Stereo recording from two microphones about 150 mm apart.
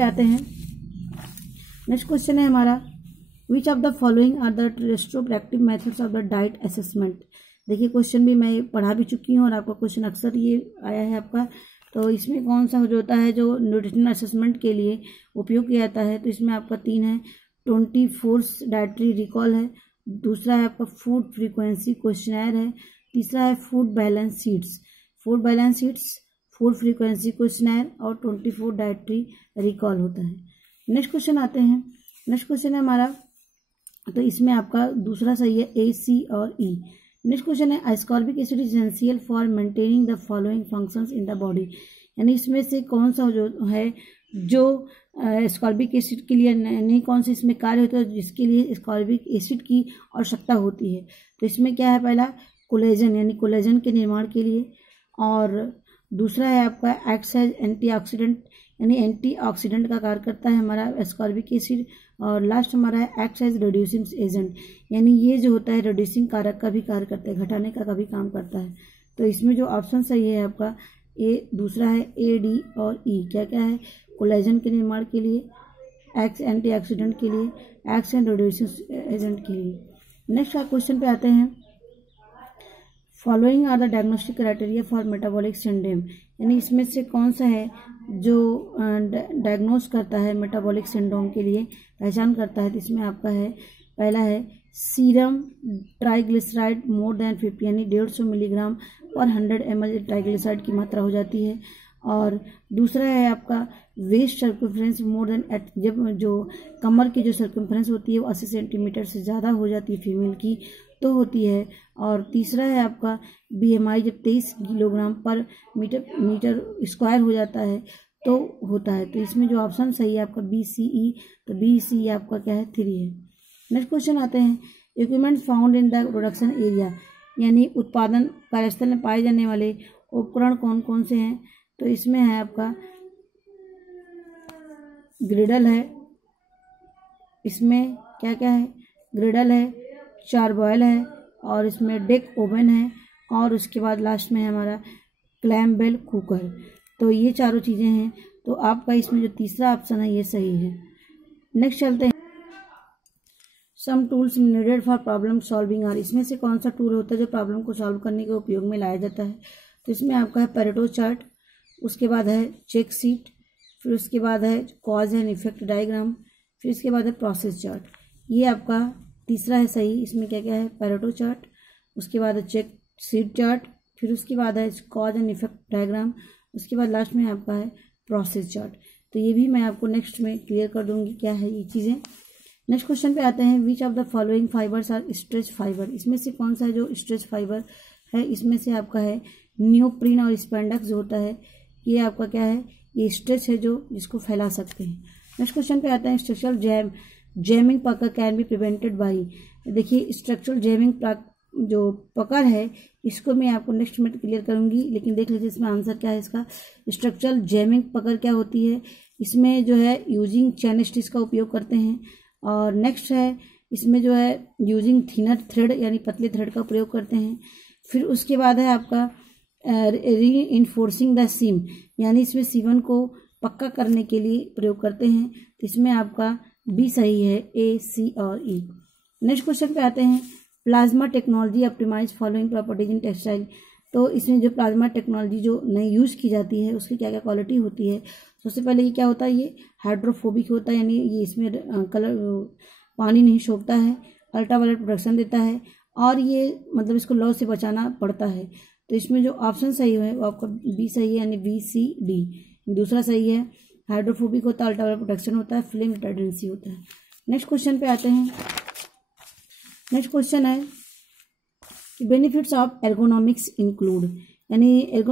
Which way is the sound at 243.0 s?
20° left (ahead or behind).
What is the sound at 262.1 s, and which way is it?
A woman's voice, 25° left (ahead or behind).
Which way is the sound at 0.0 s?
20° left (ahead or behind).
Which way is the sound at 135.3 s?
15° left (ahead or behind).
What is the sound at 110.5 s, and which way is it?
Speech, 20° left (ahead or behind).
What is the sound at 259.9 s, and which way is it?
A woman's voice, 20° left (ahead or behind).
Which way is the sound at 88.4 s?
20° left (ahead or behind).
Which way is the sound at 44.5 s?
Centre (ahead or behind).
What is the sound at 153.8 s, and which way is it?
Speech, 15° left (ahead or behind).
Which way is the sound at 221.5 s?
15° left (ahead or behind).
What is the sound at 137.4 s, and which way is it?
A woman's voice, 15° left (ahead or behind).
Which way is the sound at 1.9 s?
20° left (ahead or behind).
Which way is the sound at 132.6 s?
20° left (ahead or behind).